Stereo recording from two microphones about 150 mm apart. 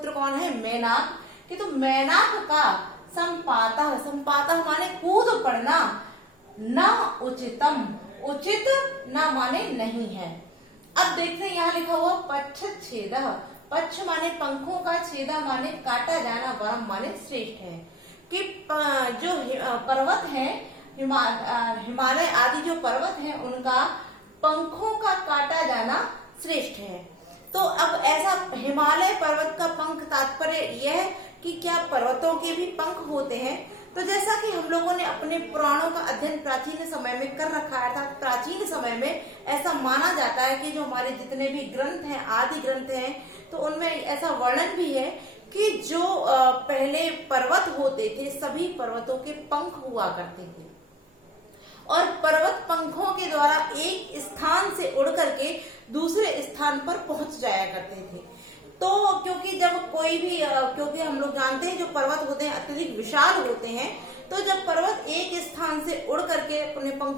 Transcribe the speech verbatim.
पुत्र कौन है? मेनाक कि तो मेनाक का संपातः, संपातः माने कूद पड़ना, न उचितम, उचित न माने नहीं है। अब देखते हैं यहाँ लिखा हुआ पक्षच्छेदः, पक्ष माने पंखों का, छेदा माने काटा जाना, वरम माने श्रेष्ठ है कि जो पर्वत है हिमालय आदि जो पर्वत है उनका पंखों का काटा जाना श्रेष्ठ है। तो अब ऐसा हिमालय पर्वत का पंख तात्पर्य यह कि क्या पर्वतों के भी पंख होते हैं? तो जैसा कि हम लोगों ने अपने पुराणों का अध्ययन प्राचीन समय में कर रखा है, अर्थात प्राचीन समय में ऐसा माना जाता है कि जो हमारे जितने भी ग्रंथ हैं, आदि ग्रंथ हैं, तो उनमें ऐसा वर्णन भी है कि जो पहले पर्वत होते थे सभी पर्वतों के पंख हुआ करते थे और पर्वत पंखों के द्वारा एक स्थान से उड़ करके दूसरे स्थान पर पहुंच जाया करते थे। तो क्योंकि जब कोई भी, क्योंकि हम लोग जानते हैं जो पर्वत होते हैं अत्यधिक विशाल होते हैं, तो जब पर्वत एक स्थान से उड़ करके अपने पंख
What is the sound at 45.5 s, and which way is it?
A woman's voice, 25° right (ahead or behind).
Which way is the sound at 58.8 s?
20° right (ahead or behind).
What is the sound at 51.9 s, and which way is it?
A woman's voice, 25° right (ahead or behind).